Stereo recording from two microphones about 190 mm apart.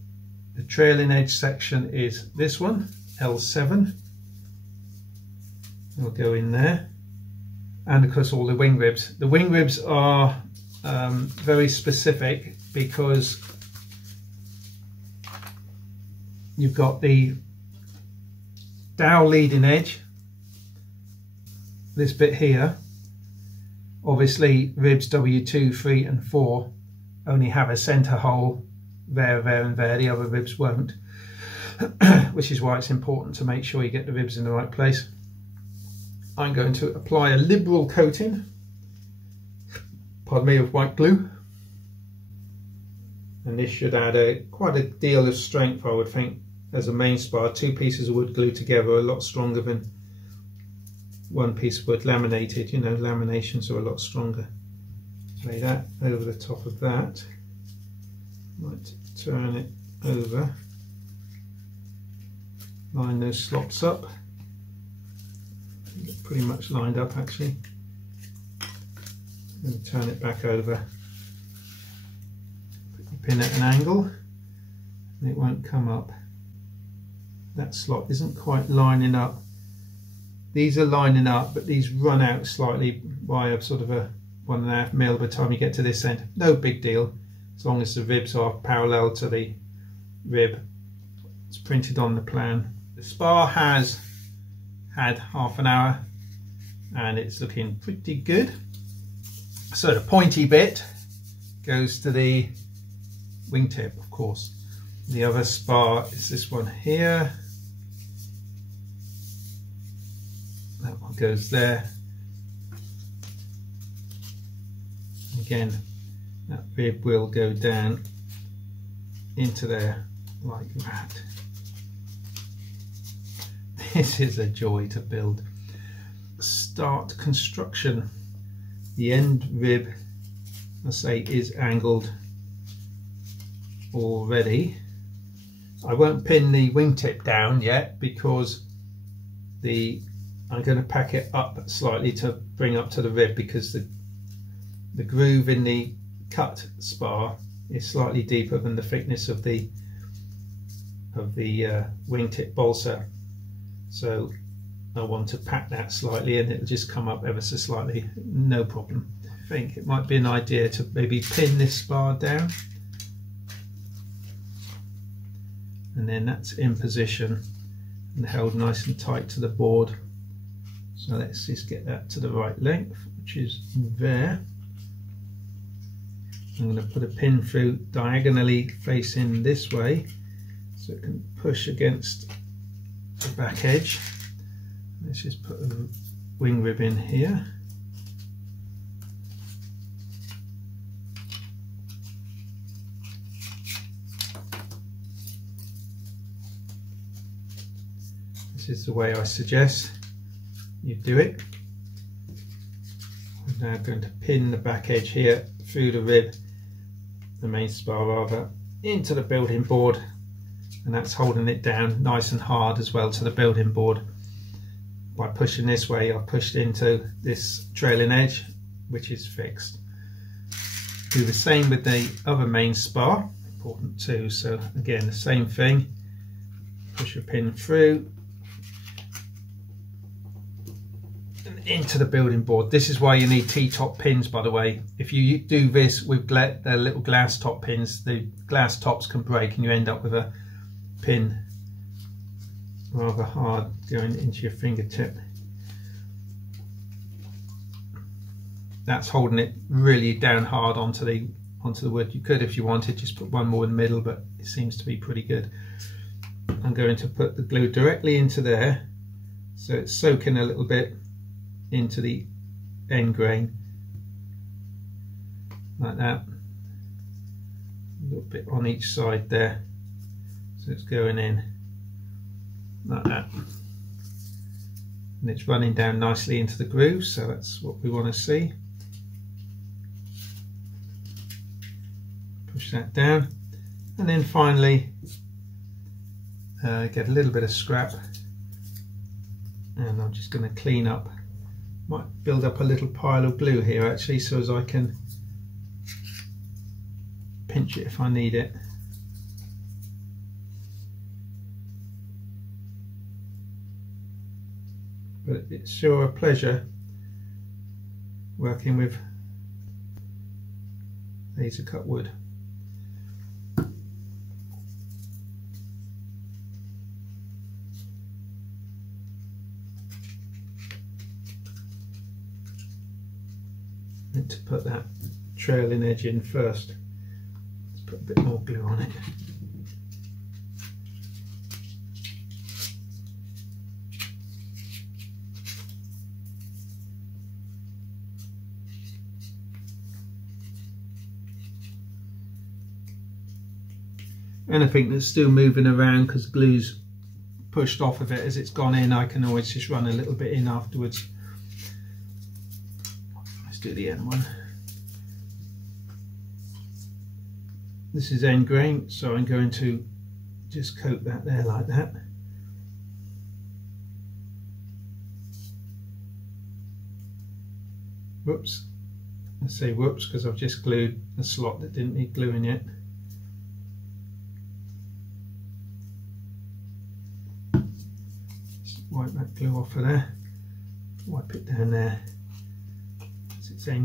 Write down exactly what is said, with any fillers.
The trailing edge section is this one, L seven. Will go in there, and of course all the wing ribs. The wing ribs are um, very specific because you've got the dowel leading edge, this bit here. Obviously ribs W two, three and four only have a centre hole, there, there and there, the other ribs won't, which is why it's important to make sure you get the ribs in the right place. I'm going to apply a liberal coating, pardon me, of white glue, and this should add a quite a deal of strength, I would think, as a main spar. Two pieces of wood glued together are a lot stronger than one piece of wood laminated. You know, laminations are a lot stronger. Lay that over the top of that. Might turn it over, line those slops up. Pretty much lined up actually, and turn it back over, put your pin at an angle and it won't come up. That slot isn't quite lining up. These are lining up, but these run out slightly by a sort of a one and a half mil by the time you get to this end. No big deal, as long as the ribs are parallel to the rib. It's printed on the plan. The spar has had half an hour and it's looking pretty good. So the pointy bit goes to the wingtip, of course. The other spar is this one here. That one goes there. Again, that rib will go down into there like that. This is a joy to build. Start construction. The end rib, I say, is angled already. I won't pin the wingtip down yet because the I'm going to pack it up slightly to bring up to the rib, because the the groove in the cut spar is slightly deeper than the thickness of the of the uh, wingtip balsa. So I want to pack that slightly and it'll just come up ever so slightly, no problem. I think it might be an idea to maybe pin this spar down, and then that's in position and held nice and tight to the board. So let's just get that to the right length, which is there. I'm going to put a pin through diagonally facing this way so it can push against the back edge. Let's just put a wing rib in here. This is the way I suggest you do it. I'm now going to pin the back edge here through the rib the main spar rather, into the building board, and that's holding it down nice and hard as well to the building board. By pushing this way, I've pushed into this trailing edge, which is fixed. Do the same with the other main spar, important too. So again, the same thing, push your pin through and into the building board. This is why you need T-top pins, by the way. If you do this with the little glass top pins, the glass tops can break and you end up with a pin rather hard going into your fingertip. That's holding it really down hard onto the onto the wood. You could, if you wanted, just put one more in the middle, but it seems to be pretty good. I'm going to put the glue directly into there, so it's soaking a little bit into the end grain, like that. A little bit on each side there, so it's going in like that, and it's running down nicely into the groove, so that's what we want to see. Push that down, and then finally uh, get a little bit of scrap, and I'm just going to clean up, might build up a little pile of glue here actually, so as I can pinch it if I need it. But it's sure a pleasure working with laser cut wood. And to put that trailing edge in first, let's put a bit more glue on it. Anything that's still moving around because glue's pushed off of it as it's gone in, I can always just run a little bit in afterwards. Let's do the end one. This is end grain, so I'm going to just coat that there like that. Whoops. I say whoops because I've just glued a slot that didn't need gluing yet. Wipe that glue off of there, wipe it down there.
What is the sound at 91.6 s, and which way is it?
Speech, 15° left (ahead or behind).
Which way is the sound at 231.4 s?
5° left (ahead or behind).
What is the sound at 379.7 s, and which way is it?
Speech, 5° left (ahead or behind).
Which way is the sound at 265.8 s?
10° left (ahead or behind).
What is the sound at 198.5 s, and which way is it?
Speech, 15° left (ahead or behind).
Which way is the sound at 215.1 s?
15° left (ahead or behind).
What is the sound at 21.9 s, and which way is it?
Speech, 5° left (ahead or behind).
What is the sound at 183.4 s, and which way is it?
Speech, 10° left (ahead or behind).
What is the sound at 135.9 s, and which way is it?
Speech, 20° left (ahead or behind).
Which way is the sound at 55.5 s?
25° left (ahead or behind).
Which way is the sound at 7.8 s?
5° left (ahead or behind).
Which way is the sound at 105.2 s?
15° left (ahead or behind).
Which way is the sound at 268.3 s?
10° left (ahead or behind).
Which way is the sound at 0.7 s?
10° left (ahead or behind).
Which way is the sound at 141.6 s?
20° left (ahead or behind).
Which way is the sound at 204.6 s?
20° left (ahead or behind).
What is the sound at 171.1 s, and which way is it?
Speech, 5° right (ahead or behind).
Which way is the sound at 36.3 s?
10° left (ahead or behind).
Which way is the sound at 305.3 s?
10° left (ahead or behind).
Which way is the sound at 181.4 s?
5° left (ahead or behind).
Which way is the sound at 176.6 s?
Centre (ahead or behind).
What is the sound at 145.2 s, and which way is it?
Speech, 20° left (ahead or behind).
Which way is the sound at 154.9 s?
20° left (ahead or behind).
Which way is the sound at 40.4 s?
10° left (ahead or behind).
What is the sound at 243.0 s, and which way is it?
Speech, 20° left (ahead or behind).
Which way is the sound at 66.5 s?
5° left (ahead or behind).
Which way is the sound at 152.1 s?
20° left (ahead or behind).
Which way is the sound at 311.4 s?
10° left (ahead or behind).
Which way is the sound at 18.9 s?
10° left (ahead or behind).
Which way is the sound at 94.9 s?
5° left (ahead or behind).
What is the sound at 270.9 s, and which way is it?
Speech, 10° left (ahead or behind).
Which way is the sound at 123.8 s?
10° left (ahead or behind).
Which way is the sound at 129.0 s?
5° left (ahead or behind).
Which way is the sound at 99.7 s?
15° left (ahead or behind).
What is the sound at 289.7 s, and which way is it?
Speech, 5° left (ahead or behind).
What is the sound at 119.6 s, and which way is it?
Speech, 10° left (ahead or behind).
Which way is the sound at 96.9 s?
10° left (ahead or behind).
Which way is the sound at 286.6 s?
15° left (ahead or behind).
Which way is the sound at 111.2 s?
10° left (ahead or behind).